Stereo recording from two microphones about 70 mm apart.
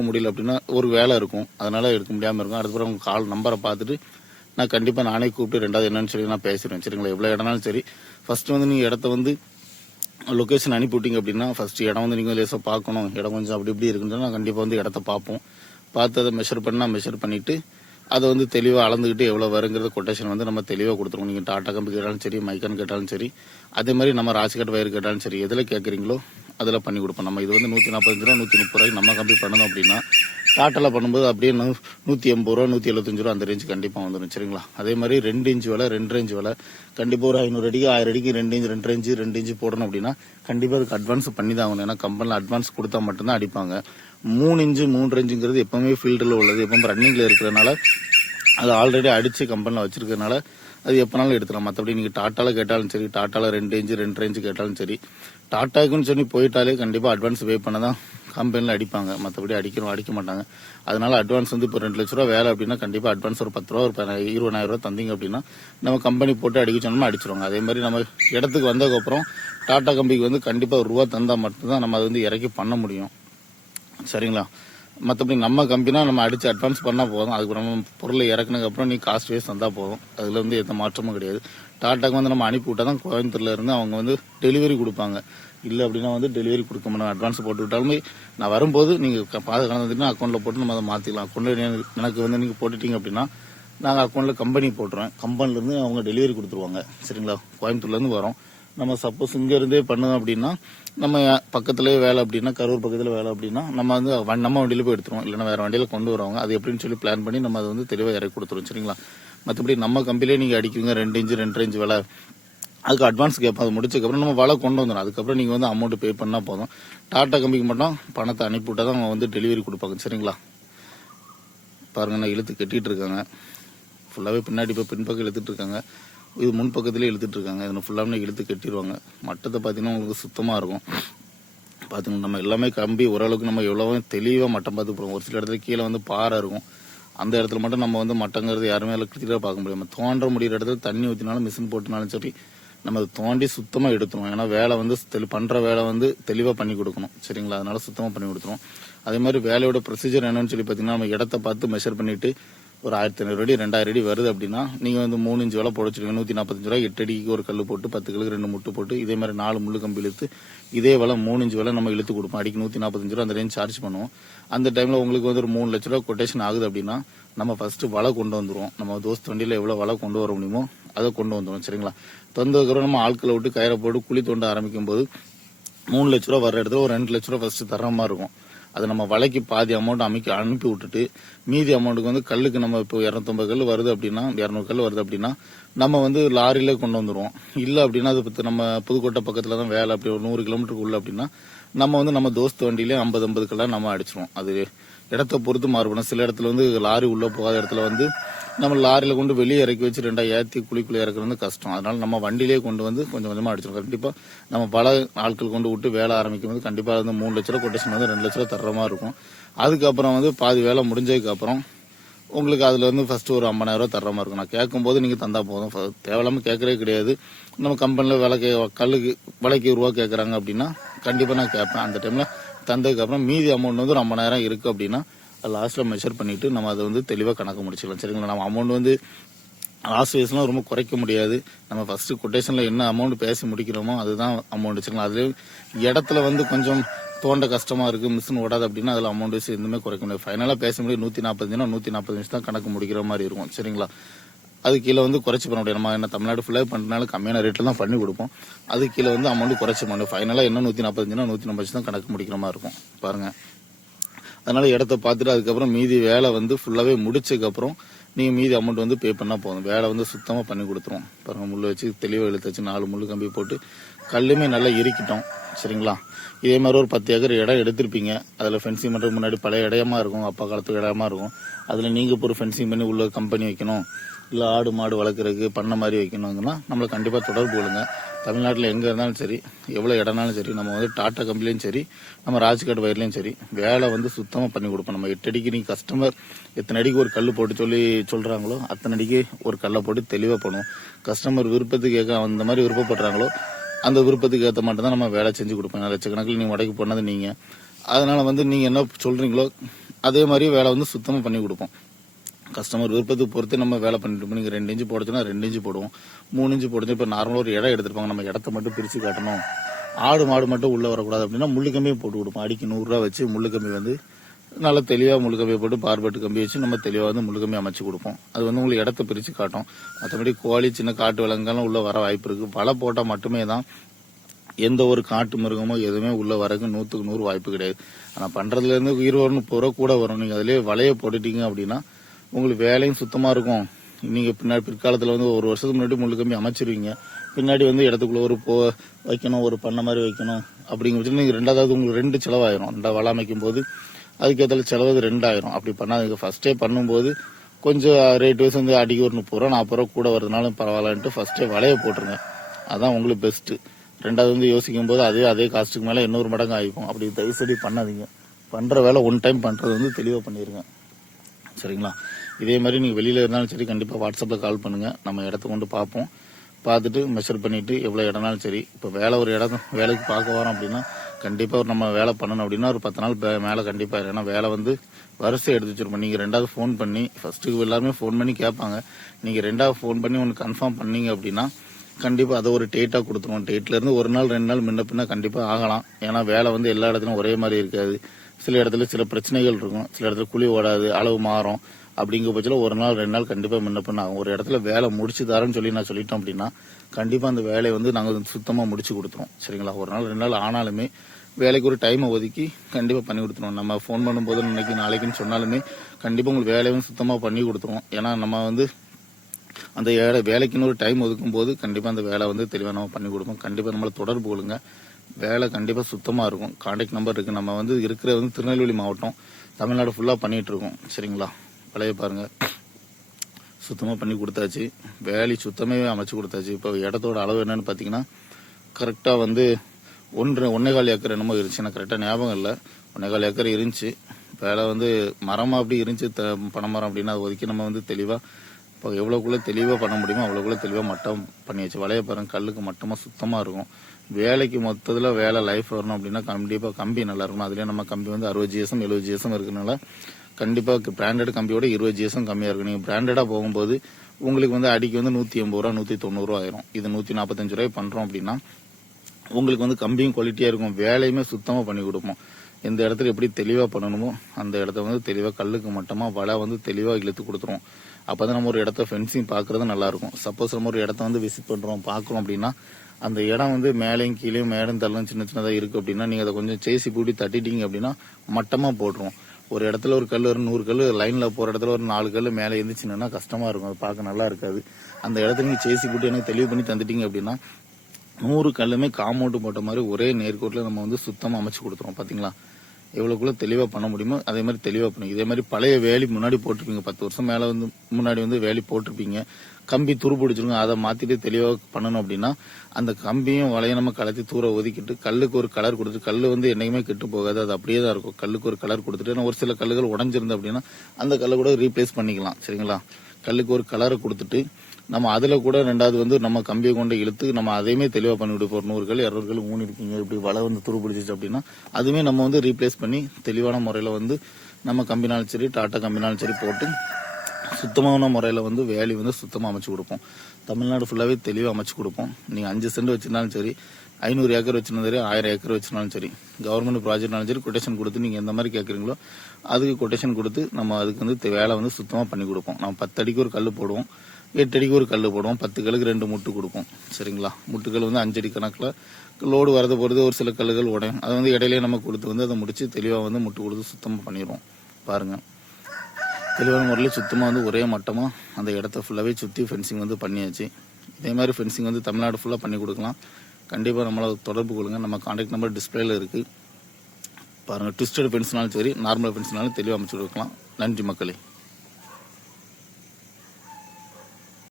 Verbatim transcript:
முடியல அப்படின்னா ஒரு வேலை இருக்கும், அதனால எடுக்க முடியாமல் இருக்கும். அதுக்கப்புறம் உங்கள் கால் நம்பரை பார்த்துட்டு நான் கண்டிப்பாக நானே கூப்பிட்டு ரெண்டாவது என்னன்னு சொல்லி நான் பேசுகிறேன். சரிங்களா, எவ்வளோ இடம்னாலும் சரி. ஃபர்ஸ்ட் வந்து நீங்கள் இடத்த வந்து லொக்கேஷன் அனுப்பிவிட்டீங்க அப்படின்னா ஃபர்ஸ்ட் இடம் வந்து நீங்கள் லேசாக பார்க்கணும், இடம் கொஞ்சம் அப்படி இப்படி இருக்குன்னு நான் கண்டிப்பாக வந்து இடத்த பார்ப்போம். பார்த்து அதை மெஷர் பண்ணால் மெஷர் பண்ணிவிட்டு அதை வந்து தெளிவாக அளந்துக்கிட்டு எவ்வளோ வருங்கிறத கொட்டேஷன் வந்து நம்ம தெளிவாக கொடுத்துருவோம். நீங்கள் டாடா கம்பி கேட்டாலும் சரி, மைக்கான் கேட்டாலும் சரி, அதே மாதிரி நம்ம ராசிகட் வயர் கேட்டாலும் சரி, எதில் கேட்குறீங்களோ அதில் பண்ணி கொடுப்போம். நம்ம இது வந்து நூற்றி நாற்பத்தஞ்சு ரூபா நூற்றி முப்பது ரூபாய்க்கு நம்ம கம்பி பண்ணணும் அப்படின்னா டாட்டாவில் பண்ணும்போது அப்படியே நூற்றி எண்பது ரூபா நூற்றி எழுபத்தஞ்சு ரூபா அந்த ரேஞ்சு கண்டிப்பாக வந்துடும். சரிங்களா, அதே மாதிரி ரெண்டு இன்ச்சு வேலை ரெண்டு ரேஞ்சு வேலை கண்டிப்பாக ஒரு ஐநூறு அடிக்கு ஆயிரம் அடிக்கு ரெண்டு இன்ச்சு ரெண்டு ரேஞ்சு ரெண்டு இன்ச்சு போடணும் அப்படின்னா கண்டிப்பாக அதுக்கு அட்வான்ஸ் பண்ணி தான் ஆகணும். ஏன்னா கம்பெனியில் அட்வான்ஸ் கொடுத்தா மட்டும்தான் அடிப்பாங்க. மூணு இன்ச்சு மூணு ரேஞ்சுங்கிறது எப்பவுமே ஃபீல்டில் உள்ளது, எப்பவும் ரன்னிங்கில் இருக்கிறதுனால அது ஆல்ரெடி அடித்து கம்பெனியில் வச்சிருக்கிறதுனால அது எப்போனாலும் எடுத்துக்கலாம். மற்றபடி நீங்கள் டாட்டாவில் கேட்டாலும் சரி, டாட்டாவில் ரெண்டு இன்ச்சு ரெண்டு ரேஞ்சு கேட்டாலும் சரி, டாட்டாக்குன்னு சொல்லி போயிட்டாலே கண்டிப்பாக அட்வான்ஸ் பே பண்ண தான் கம்பெனியில் அடிப்பாங்க, மற்றபடி அடிக்கணும் அடிக்க மாட்டாங்க. அதனால அட்வான்ஸ் வந்து இப்போ ரெண்டு லட்ச ரூபா வேலை அப்படின்னா கண்டிப்பாக அட்வான்ஸ் ஒரு பத்து ரூபா ஒரு இருபதாயிரம் ரூபா தந்தீங்க அப்படின்னா நம்ம கம்பெனி போட்டு அடிக்க சொன்னோம்னா அடிச்சிருவாங்க. அதே மாதிரி நம்ம இடத்துக்கு வந்ததுக்கப்புறம் டாட்டா கம்பெனிக்கு வந்து கண்டிப்பாக ஒரு ரூபா தந்தால் மட்டும்தான் நம்ம அதை வந்து இறக்கி பண்ண முடியும். சரிங்களா, மற்றபடி நம்ம கம்பெனினா நம்ம அடிச்சு அட்வான்ஸ் பண்ணால் போதும், அதுக்கு நம்ம பொருளை இறக்குனதுக்கு அப்புறம் நீ காஸ்ட் வேஸ்ட் தந்தால் போதும். அதில் வந்து எந்த மாற்றமும் கிடையாது. டாட்டாக்கு வந்து நம்ம அனுப்பி விட்டா தான் கோயம்புத்தூர்ல இருந்து அவங்க வந்து டெலிவரி கொடுப்பாங்க. இல்லை அப்படின்னா வந்து டெலிவரி கொடுக்க மாட்டாங்க. அட்வான்ஸ் போட்டு விட்டாலுமே நான் வரும்போது நீங்கள் பாதுகாப்பு அக்கௌண்ட்டில் போட்டு நம்ம அதை மாற்றிக்கலாம். அக்கௌண்ட்டில் எனக்கு வந்து நீங்கள் போட்டுட்டீங்க அப்படின்னா நாங்கள் அக்கௌண்ட்டில் கம்பெனி போட்டுருவேன், கம்பெனிலேருந்து அவங்க டெலிவரி கொடுத்துருவாங்க. சரிங்களா, கோயம்புத்தூர்லேருந்து வரோம். நம்ம சப்போஸ் இங்கேருந்தே பண்ணோம் அப்படின்னா நம்ம பக்கத்துலேயே வேலை அப்படின்னா கரூர் பக்கத்தில் வேலை அப்படின்னா நம்ம வந்து நம்ம வண்டியில் போய் எடுத்துருவோம், இல்லைன்னா வேறு வண்டியில் கொண்டு வருவாங்க. அது எப்படின்னு சொல்லி பிளான் பண்ணி நம்ம அதை வந்து தெளிவாக இறக்கி கொடுத்துருவோம். சரிங்களா, மற்றபடி நம்ம கம்பெனிலே நீங்கள் அடிக்குங்க ரெண்டு இன்ச்சு ரெண்டு ரேஞ்சு வேலை அதுக்கு அட்வான்ஸ் கேட்போம். அது முடிச்சதுக்கப்புறம் நம்ம வேலை கொண்டு வந்துடும். அதுக்கப்புறம் நீங்கள் வந்து அமௌண்ட் பே பண்ணால் போதும். டாட்டா கம்பெனிக்கு மட்டும் பணத்தை அனுப்பிவிட்டால் தான் அவங்க வந்து டெலிவரி கொடுப்பாங்க. சரிங்களா, பாருங்க நான் இழுத்து கட்டிட்டு இருக்காங்க ஃபுல்லாகவே, பின்னாடி இப்போ பின்பக்கம் இழுத்துட்டு இருக்காங்க, இது முன்பக்கத்திலே இழுத்துட்டு இருக்காங்க. இதில் ஃபுல்லாமே இழுத்து கட்டிடுவாங்க. மட்டத்தை பார்த்தீங்கன்னா உங்களுக்கு சுத்தமாக இருக்கும். பார்த்தீங்கன்னா நம்ம எல்லாமே கம்பி ஓரளவுக்கு நம்ம எவ்வளவோ தெளிவாக மட்டம் பார்த்து போகிறோம். ஒரு சில இடத்துல கீழே வந்து பாறை இருக்கும், அந்த இடத்துல மட்டும் நம்ம வந்து மட்டங்கிறது யாருமே அதில் கிளியராக பார்க்க முடியும். நம்ம தோன்ற முடிகிற இடத்துல தண்ணி ஊற்றினாலும் மிஷின் போட்டுனாலும் சரி நம்ம அதை தோண்டி சுத்தமாக எடுத்துருவோம். ஏன்னா வேலை வந்து தெளி பண்ணுற வேலை வந்து தெளிவாக பண்ணி கொடுக்கணும். சரிங்களா, அதனால சுத்தமாக பண்ணி கொடுத்துருவோம். அதே மாதிரி வேலையோட ப்ரொசீஜர் என்னன்னு சொல்லி பார்த்தீங்கன்னா நம்ம இடத்த பார்த்து மெஷர் பண்ணிட்டு ஒரு ஆயிரத்தி ஐநூறு அடி ரெண்டாயிரம் அடி வருது அப்படின்னா நீங்கள் வந்து மூணு இன்ச்சு வேலை போடச்சிருக்கீங்க. நூற்றி நாற்பத்தஞ்சு ரூபாய் எட்டு அடிக்கு ஒரு கல் போட்டு பத்து கல்லுக்கு ரெண்டு முட்டு போட்டு இதே மாதிரி நாலு முள்ளு கம்பி இழுத்து இதே வேலை மூணு இன்ச்சு வேலை நம்ம இழுத்து கொடுப்போம். அடிக்கு நூற்றி நாற்பத்தஞ்சு ரூபா அந்த ரேஞ்ச் சார்ஜ் பண்ணுவோம். அந்த டைம்ல உங்களுக்கு வந்து ஒரு மூணு லட்ச ரூபா கொட்டேஷன் ஆகுது அப்படின்னா நம்ம ஃபர்ஸ்ட் வலை கொண்டு வந்துருவோம். நம்ம தோஸ்த் வண்டியில எவ்வளவு வலை கொண்டு வர முடியுமோ அதை கொண்டு வந்துடும். சரிங்களா? தந்ததுக்கப்புறம் நம்ம ஆட்களை விட்டு கயிறை போட்டு குழி தோண்ட ஆரம்பிக்கும் போது மூணு லட்ச ரூபா வர்ற இடத்துல ஒரு ரெண்டு லட்ச ரூபா ஃபர்ஸ்ட் தர்ற மாதிரி இருக்கும். அது நம்ம வலைக்கு பாதி அமௌண்ட் அமைக்க அனுப்பி விட்டுட்டு மீதி அமௌண்ட்டுக்கு வந்து கல்லுக்கு நம்ம இப்போ இரநூத்தம்பது கல் வருது அப்படின்னா இரநூறு கல் வருது அப்படின்னா நம்ம வந்து லாரியில கொண்டு வந்துருவோம். இல்ல அப்படின்னா அது பத்தி நம்ம புதுக்கோட்டை பக்கத்துல தான் வேலை, அப்படி ஒரு நூறு கிலோமீட்டருக்கு உள்ள அப்படின்னா நம்ம வந்து நம்ம தோஸ்த் வண்டியிலே ஐம்பது ஐம்பது கல்லாம் நம்ம அடிச்சிருவோம். அது இடத்த பொறுத்து மாறுபடும். சில இடத்துல வந்து லாரி உள்ள போகாத இடத்துல வந்து நம்ம லாரியில கொண்டு வெளியே இறக்கி வச்சு ரெண்டா ஏத்தி குழிக்குள்ள இறக்குறது வந்து கஷ்டம். அதனால நம்ம வண்டியிலே கொண்டு வந்து கொஞ்சம் கொஞ்சமா அடிச்சிடும். கண்டிப்பா நம்ம பல ஆட்கள் கொண்டு விட்டு வேலை ஆரம்பிக்கும் போது கண்டிப்பா வந்து மூணு லட்ச ரூபா கொட்டேஷன் வந்து ரெண்டு லட்ச ரூபா தர்ற மாதிரி இருக்கும். அதுக்கப்புறம் வந்து பாதி வேலை முடிஞ்சதுக்கு அப்புறம் உங்களுக்கு அதுல வந்து ஃபர்ஸ்ட் ஒரு ஐம்பதாயிரம் ரூபாய் தர்ற மாதிரி இருக்கும். நான் கேட்கும் போது நீங்க தந்தா போதும், தேவையில்லாம கேட்கறே கிடையாது. நம்ம கம்பெனில வேலை கல்லுக்கு விலைக்கு ரூபா கேட்கறாங்க அப்படின்னா கண்டிப்பா நான் கேட்பேன். அந்த டைம்ல தந்ததுக்கு அப்புறம் மீதி அமௌண்ட் வந்து ஒரு ஐம்பதாயிரம் இருக்கு அப்படின்னா லாஸ்ட்ல மெஷர் பண்ணிட்டு நம்ம அதை வந்து தெளிவா கணக்கு முடிச்சுக்கலாம். சரிங்களா? நம்ம அமௌண்ட் வந்து லாஸ்ட் வயசுலாம் ரொம்ப குறைக்க முடியாது. நம்ம ஃபர்ஸ்ட் கொட்டேஷன்ல என்ன அமௌண்ட் பேசி முடிக்கிறோமோ அதுதான் அமௌண்ட். சரிங்களா? அதுல இடத்துல வந்து கொஞ்சம் தோண்ட கஷ்டமா இருக்கு, மிஷின் ஓடாது அப்படின்னா அதுல அமௌண்ட் வச்சு எதுவுமே குறைக்க முடியாது. ஃபைனலா பேச முடியும் நூத்தி நாற்பது நூத்தி நாற்பது நிமிஷம் தான் கணக்கு முடிக்கிற மாதிரி இருக்கும். சரிங்களா? அது கீழே வந்து குறைச்சி பண்ண முடியும். நம்ம என்ன தமிழ்நாடு ஃபுல்லாக பண்றதுனால கம்மியான ரேட்ல தான் பண்ணி கொடுப்போம். அது கீழே வந்து அமௌண்ட் குறைச்சி பண்ண முடியும். ஃபைனலா என்ன நூத்தி நாற்பத்தஞ்சுனா நூத்தி நாற்பது தான் கணக்கு முடிக்கிற மாதிரி இருக்கும் பாருங்க. அதனால இடத்த பார்த்துட்டு அதுக்கப்புறம் மீதி வேலை வந்து ஃபுல்லாவே முடிச்சதுக்கு அப்புறம் நீங்க மீதி அமௌண்ட் வந்து பே பண்ணா போதும். வேலை வந்து சுத்தமா பண்ணி கொடுத்துரும் பாருங்க. முள்ளு வச்சு தெளிவா இழுத்து வச்சு நாலு முள்ளு கம்பி போட்டு கல்லுமே நல்லா இறுக்கிட்டோம். சரிங்களா? இதே மாதிரி ஒரு பத்து ஏக்கர் இடம் எடுத்திருப்பீங்க. அதுல ஃபென்சிங் பண்றதுக்கு முன்னாடி பழைய இடமா இருக்கும், அப்பா காலத்து இடமா இருக்கும். அதுல நீங்க இப்போ ஒரு ஃபென்சிங் பண்ணி உள்ள கம்பெனி வைக்கணும், இல்ல ஆடு மாடு வளர்க்கறதுக்கு பண்ண மாதிரி வைக்கணும்னா நம்மளை கண்டிப்பா தொடர்பு கொள்ளுங்க. தமிழ்நாட்டில் எங்க இருந்தாலும் சரி, எவ்வளவு இடம்னாலும் சரி, நம்ம வந்து டாடா கம்பெனிலையும் சரி, நம்ம ராஜ்காட் வயர்லயும் சரி வேலை வந்து சுத்தமா பண்ணி கொடுப்போம். நம்ம எட்டு அடிக்கு நீங்க கஸ்டமர் எத்தனை அடிக்கு ஒரு கல் போட்டு சொல்லி சொல்றாங்களோ அத்தனை அடிக்கு ஒரு கல்லை போட்டு தெளிவா பண்ணுவோம். கஸ்டமர் விருப்பத்துக்கு கேட்க அந்த மாதிரி விருப்பப்படுறாங்களோ அந்த விருப்பத்துக்கு ஏற்ற மட்டும் தான் நம்ம வேலை செஞ்சு கொடுப்போம். லட்சக்கணக்கில் நீங்க உடைக்கு போனது நீங்க, அதனால வந்து நீங்க என்ன சொல்றீங்களோ அதே மாதிரி வேலை வந்து சுத்தமா பண்ணி கொடுப்போம். கஸ்டமர் விருப்பத்துக்கு பொறுத்து நம்ம வேலை பண்ணிட்டு இருப்போம். நீங்கள் ரெண்டு இன்ச்சு போடுச்சுன்னா ரெண்டு இன்ச்சு போடுவோம், மூணு இன்ச்சு போடுச்சு. இப்போ நார்மலாக ஒரு இடம் எடுத்துருப்பாங்க, நம்ம இடத்த மட்டும் பிரித்து காட்டணும், ஆடு மாடு மட்டும் உள்ளே வரக்கூடாது அப்படின்னா முள்ளு கம்பியை போட்டு கொடுப்போம். அடிக்கு நூறுரூவா வச்சு முள்ளு கம்பி வந்து நல்லா தெளிவாக முள்ளு கம்பியை போட்டு பார்பெட்டு கம்பி வச்சு நம்ம தெளிவாக வந்து முள்ளு கம்பி அமைச்சு கொடுப்போம். அது வந்து உங்களுக்கு இடத்த பிரித்து காட்டும். மற்றபடி கோழி சின்ன காட்டு விலங்குகளும் உள்ளே வர வாய்ப்பு இருக்குது. வலை போட்டால் மட்டுமே தான் எந்த ஒரு காட்டு மிருகமோ எதுவுமே உள்ள வரக்கு நூற்றுக்கு நூறு வாய்ப்பு கிடையாது. ஆனால் பண்ணுறதுலேருந்து இருபது முப்பது ரூபா கூட வரும். நீங்கள் அதிலே வலையை போட்டுட்டீங்க அப்படின்னா உங்களுக்கு வேலையும் சுத்தமாக இருக்கும். நீங்கள் பின்னாடி பிற்காலத்தில் வந்து ஒரு வருஷத்துக்கு முன்னாடி முள்ளு கம்பி அமைச்சிருவீங்க, பின்னாடி வந்து இடத்துக்குள்ள ஒரு போ வைக்கணும், ஒரு பண்ண மாதிரி வைக்கணும் அப்படிங்கிற பட்சத்தில் நீங்கள் ரெண்டாவது உங்களுக்கு ரெண்டு செலவாயிரும். ரெண்டாவது வலை அமைக்கும் போது அதுக்கேற்ற செலவு ரெண்டாயிரம். அப்படி பண்ணால் ஃபர்ஸ்டே பண்ணும்போது கொஞ்சம் ரேட் வைஸ் வந்து அடிக்க ஒரு முப்பது ரூபா நாற்பது ரூபா கூட வருதுனாலும் பரவாயில்லன்ட்டு ஃபர்ஸ்டே வலையை போட்டுருங்க. அதான் உங்களுக்கு பெஸ்ட்டு. ரெண்டாவது வந்து யோசிக்கும் போது அதே அதே காஸ்ட்டுக்கு மேலே இன்னொரு மடங்கு ஆகிக்கும். அப்படி தயவு சரி பண்ணாதீங்க. பண்ணுற வேலை ஒன் டைம் பண்ணுறது வந்து தெளிவாக பண்ணிடுங்க, சரிங்களா? இதே மாதிரி நீங்கள் வெளியில் இருந்தாலும் சரி கண்டிப்பாக வாட்ஸ்அப்பில் கால் பண்ணுங்கள், நம்ம இடத்த கொண்டு பார்ப்போம். பார்த்துட்டு மெஷர் பண்ணிவிட்டு எவ்வளோ இடம்னாலும் சரி. இப்போ வேலை ஒரு இடம் வேலைக்கு பார்க்க வரோம் அப்படின்னா கண்டிப்பாக நம்ம வேலை பண்ணணும் அப்படின்னா ஒரு பத்து நாள் மேலே கண்டிப்பாக. ஏன்னா வேலை வந்து வரிசை எடுத்து வச்சிருப்போம். நீங்கள் ரெண்டாவது ஃபோன் பண்ணி ஃபர்ஸ்ட்டு எல்லாருமே ஃபோன் பண்ணி கேட்பாங்க. நீங்கள் ரெண்டாவது ஃபோன் பண்ணி ஒன்று கன்ஃபார்ம் பண்ணீங்க அப்படின்னா கண்டிப்பாக அதை ஒரு டேட்டாக கொடுத்துருவோம். டேட்லேருந்து ஒரு நாள் ரெண்டு நாள் முன்ன பின்னா கண்டிப்பாக ஆகலாம். ஏன்னா வேலை வந்து எல்லா இடத்துலையும் ஒரே மாதிரி இருக்காது. சில இடத்துல சில பிரச்சனைகள் இருக்கும், சில இடத்துல குழி ஓடாது, அளவு மாறும். அப்படிங்கிற பட்சத்தில் ஒரு நாள் ரெண்டு நாள் கண்டிப்பாக முன்ன பின்ன ஆகும். ஒரு இடத்துல வேலை முடிச்சு தரேன்னு சொல்லி நான் சொல்லிட்டோம் அப்படின்னா கண்டிப்பாக அந்த வேலையை வந்து நாங்கள் சுத்தமாக முடிச்சு கொடுத்துருவோம், சரிங்களா? ஒரு நாள் ரெண்டு நாள் ஆனாலுமே வேலைக்கு ஒரு டைமை ஒதுக்கி கண்டிப்பாக பண்ணி கொடுத்துருவோம். நம்ம ஃபோன் பண்ணும்போது இன்னைக்கு நாளைக்குன்னு சொன்னாலுமே கண்டிப்பாக உங்களுக்கு வேலையும் சுத்தமாக பண்ணி கொடுத்துருவோம். ஏன்னா நம்ம வந்து அந்த வேலைக்குன்னு ஒரு டைம் ஒதுக்கும் போது கண்டிப்பாக அந்த வேலை வந்து தெளிவாக நம்ம பண்ணி கொடுப்போம். கண்டிப்பாக நம்மளை தொடர்பு கொள்ளுங்க. வேலை கண்டிப்பாக சுத்தமாக இருக்கும். கான்டாக்ட் நம்பர் இருக்குது. நம்ம வந்து இருக்கிற வந்து திருநெல்வேலி மாவட்டம், தமிழ்நாடு ஃபுல்லாக பண்ணிகிட்டு இருக்கோம், சரிங்களா? வேலையை பாருங்கள், சுத்தமாக பண்ணி கொடுத்தாச்சு. வேலை சுத்தமே அமைச்சு கொடுத்தாச்சு. இப்போ இடத்தோட அளவு என்னன்னு பார்த்தீங்கன்னா கரெக்டாக வந்து ஒன்று ஒன்னே கால் ஏக்கர் என்னமோ இருந்துச்சு, எனக்கு கரெக்டாக ஞாபகம் இல்லை. ஒன்னே கால் ஏக்கர் இருந்துச்சு. வேலை வந்து மரமாக அப்படி இருந்துச்சு, பனைமரம் அப்படின்னா அதை ஒதுக்கி நம்ம வந்து தெளிவாக இப்போ எவ்வளோக்குள்ளே தெளிவாக பண்ண முடியுமோ அவ்வளோக்குள்ளே தெளிவாக மட்டம் பண்ணியாச்சு. வலையை பாருங்கள், கல்லுக்கு மட்டமாக சுத்தமாக இருக்கும். வேலைக்கு மொத்தத்தில் வேலை லைஃப் வரணும் அப்படின்னா கண்டிப்பாக கம்பி நல்லா இருக்கணும். அதுலேயே நம்ம கம்பி வந்து அறுபது ஜிஎஸ்எம் எழுபது ஜிஎஸ்எம் இருக்கிறதுனால கண்டிப்பாக பிராண்டட் கம்பியோட இருபது ஜிஎஸ்எம் கம்மியாக இருக்கும். நீங்கள் பிராண்டடாக போகும்போது உங்களுக்கு வந்து அடிக்கு வந்து நூற்றி எண்பது ரூபா நூற்றி தொண்ணூறு ரூபா ஆயிரும். இது நூற்றி நாற்பத்தஞ்சு ரூபாய் பண்ணுறோம் அப்படின்னா உங்களுக்கு வந்து கம்பியும் குவாலிட்டியாக இருக்கும், வேலையுமே சுத்தமாக பண்ணி கொடுப்போம். எந்த இடத்துல எப்படி தெளிவாக பண்ணணுமோ அந்த இடத்த வந்து தெளிவாக கல்லுக்கு மட்டமாக வலை வந்து தெளிவாக இழுத்து கொடுத்துருவோம். அப்போ தான் நம்ம ஒரு இடத்த ஃபென்சிங் பார்க்குறது நல்லாயிருக்கும். சப்போஸ் நம்ம ஒரு இடத்த வந்து விசிட் பண்ணுறோம் பார்க்குறோம் அப்படின்னா அந்த இடம் வந்து மேலேயும் கீழே மேடம் தள்ளும் சின்ன சின்னதாக இருக்குது அப்படின்னா நீங்கள் அதை கொஞ்சம் சேசி பூட்டி தட்டிட்டீங்க அப்படின்னா மட்டமாக போட்டுருவோம். ஒரு இடத்துல ஒரு கல் ஒரு நூறு கல் லைனில் போகிற இடத்துல ஒரு நாலு கல் மேலே இருந்துச்சுன்னா கஷ்டமாக இருக்கும், அது பார்க்க நல்லா இருக்காது. அந்த இடத்துல நீங்கள் சேசி பூட்டி எனக்கு தெளிவு பண்ணி தந்துட்டீங்க அப்படின்னா நூறு கல்லுமே காம்பவுண்டு போட்ட மாதிரி ஒரே நேர்கோட்டில் நம்ம வந்து சுத்தமாக அமைச்சு கொடுத்துருவோம். பார்த்தீங்களா எவ்வளோக்குள்ள தெளிவாக பண்ண முடியுமோ அதே மாதிரி தெளிவாக பண்ணுங்க. இதே மாதிரி பழைய வேலி முன்னாடி போட்டிருப்பீங்க, பத்து வருஷம் மேலே வந்து முன்னாடி வந்து வேலி போட்டிருப்பீங்க, கம்பி துரு பிடிச்சிருங்க, அதை மாற்றிட்டு தெளிவாக பண்ணணும் அப்படின்னா அந்த கம்பியும் வலையும் நம்ம கலத்தி தூர ஒதுக்கிட்டு கல்லுக்கு ஒரு கலர் கொடுத்துட்டு, கல் வந்து என்னைக்குமே கெட்டு போகாது, அது அப்படியே தான் இருக்கும். கல்லுக்கு ஒரு கலர் கொடுத்துட்டு ஒரு சில கல்லுகள் உடஞ்சிருந்து அப்படின்னா அந்த கல்லை கூட ரீப்ளேஸ் பண்ணிக்கலாம், சரிங்களா? கல்லுக்கு ஒரு கலரை கொடுத்துட்டு நம்ம அதில் கூட ரெண்டாவது வந்து நம்ம கம்பியை கொண்டு இழுத்து நம்ம அதையுமே தெளிவாக பண்ணிவிட்டு போகிறோம். நூறு கல் இரநூறு கல் ஊனி இருக்கீங்க, இப்படி வலை வந்து துரு பிடிச்சிச்சு அப்படின்னா அதுவுமே நம்ம வந்து ரீப்ளேஸ் பண்ணி தெளிவான முறையில் வந்து நம்ம கம்பினாலும் சரி டாட்டா கம்பினாலும் சரி போட்டு சுத்தமான முறையில் வந்து வேலி வந்து சுத்தமாக அமைச்சு கொடுப்போம். தமிழ்நாடு ஃபுல்லாகவே தெளிவாக அமைச்சு கொடுப்போம். நீங்கள் அஞ்சு சென்ட் வச்சிருந்தாலும் சரி, ஐநூறு ஏக்கர் வச்சிருந்தாலும் சரி, ஆயிரம் ஏக்கர் வச்சிருந்தாலும் சரி, கவர்மெண்ட் ப்ராஜெக்ட்னாலும் சரி கொட்டேஷன் கொடுத்து நீங்கள் எந்த மாதிரி கேட்குறீங்களோ அதுக்கு கொட்டேஷன் கொடுத்து நம்ம அதுக்கு வந்து வேலை வந்து சுத்தமாக பண்ணி கொடுப்போம். நம்ம பத்து அடிக்கு ஒரு கல் போடுவோம், எட்டு அடிக்கு ஒரு கல் போடுவோம், பத்து கல்லுக்கு ரெண்டு முட்டு கொடுப்போம், சரிங்களா? முட்டுக்கள் வந்து அஞ்சடி கணக்கில் லோடு வரது போகிறது ஒரு சில கல்லுகள் உடையும், அதை வந்து இடையிலேயே நம்ம கொடுத்து வந்து அதை முடிச்சு தெளிவாக வந்து முட்டு கொடுத்து சுத்தமாக பண்ணிடுவோம். பாருங்கள், தெளிவான முறையில் சுத்தமாக வந்து ஒரே மட்டமாக அந்த இடத்த ஃபுல்லாகவே சுற்றி ஃபென்சிங் வந்து பண்ணியாச்சு. இதே மாதிரி ஃபென்சிங் வந்து தமிழ்நாடு ஃபுல்லாக பண்ணி கொடுக்கலாம். கண்டிப்பாக நம்மளை தொடர்பு கொள்ளுங்க. நம்ம கான்டாக்ட் நம்பர் டிஸ்பிளேல இருக்குது பாருங்கள். ட்விஸ்டட் ஃபென்ஸ்னாலும் சரி, நார்மல் ஃபென்ஸ்னாலும் தெளிவாக அமைச்சு கொடுக்கலாம். நன்றி மக்களே.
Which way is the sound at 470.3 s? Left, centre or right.
Centre.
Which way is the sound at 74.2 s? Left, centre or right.
Centre.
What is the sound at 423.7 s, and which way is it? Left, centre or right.
A man's voice, centre.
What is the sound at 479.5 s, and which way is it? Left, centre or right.
Speech, centre.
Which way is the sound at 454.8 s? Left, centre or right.
Centre.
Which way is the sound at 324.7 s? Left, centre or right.
Centre.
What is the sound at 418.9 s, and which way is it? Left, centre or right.
Speech, right.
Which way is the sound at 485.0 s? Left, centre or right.
Right.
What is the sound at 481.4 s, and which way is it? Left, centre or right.
A man's voice, right.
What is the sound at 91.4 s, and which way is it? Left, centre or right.
Speech, centre.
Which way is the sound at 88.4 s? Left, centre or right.
Centre.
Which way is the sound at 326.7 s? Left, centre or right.
Centre.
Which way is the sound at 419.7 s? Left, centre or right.
Centre.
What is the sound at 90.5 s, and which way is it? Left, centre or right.
Speech, centre.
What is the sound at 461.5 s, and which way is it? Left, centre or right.
Speech, centre.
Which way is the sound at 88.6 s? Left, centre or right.
Right.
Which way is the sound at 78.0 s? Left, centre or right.
Centre.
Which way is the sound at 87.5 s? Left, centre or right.
Centre.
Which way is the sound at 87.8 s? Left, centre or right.
Right.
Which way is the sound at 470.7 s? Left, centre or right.
Centre.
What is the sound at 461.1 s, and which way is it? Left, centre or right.
Speech, centre.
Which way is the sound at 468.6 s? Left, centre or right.
Centre.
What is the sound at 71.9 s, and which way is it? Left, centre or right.
Speech, centre.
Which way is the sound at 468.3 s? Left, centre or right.
Right.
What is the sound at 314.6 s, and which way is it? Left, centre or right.
A man's voice, right.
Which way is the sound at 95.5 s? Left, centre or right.
Centre.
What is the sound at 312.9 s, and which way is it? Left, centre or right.
Speech, right.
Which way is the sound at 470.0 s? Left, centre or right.
Right.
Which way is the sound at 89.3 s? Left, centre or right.
Centre.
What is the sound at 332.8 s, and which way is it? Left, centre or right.
A man's voice, right.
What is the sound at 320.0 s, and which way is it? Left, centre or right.
Speech, centre.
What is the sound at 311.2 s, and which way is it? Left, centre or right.
A man's voice, centre.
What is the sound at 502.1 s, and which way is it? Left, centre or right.
Speech, centre.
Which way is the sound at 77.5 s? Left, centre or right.
Centre.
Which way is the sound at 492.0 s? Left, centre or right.
Centre.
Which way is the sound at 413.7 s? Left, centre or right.
Centre.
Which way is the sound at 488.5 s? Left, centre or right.
Centre.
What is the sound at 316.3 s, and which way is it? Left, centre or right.
Speech, right.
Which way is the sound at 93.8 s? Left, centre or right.
Right.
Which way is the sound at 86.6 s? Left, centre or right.
Right.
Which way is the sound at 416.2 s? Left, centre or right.
Centre.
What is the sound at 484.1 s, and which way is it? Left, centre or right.
Speech, right.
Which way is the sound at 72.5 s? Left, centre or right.
Right.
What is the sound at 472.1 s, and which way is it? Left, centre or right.
Speech, right.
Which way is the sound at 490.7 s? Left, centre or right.
Right.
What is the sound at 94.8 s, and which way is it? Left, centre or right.
Speech, centre.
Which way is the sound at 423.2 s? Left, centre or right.
Centre.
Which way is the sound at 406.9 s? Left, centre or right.
Centre.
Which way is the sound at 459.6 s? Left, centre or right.
Centre.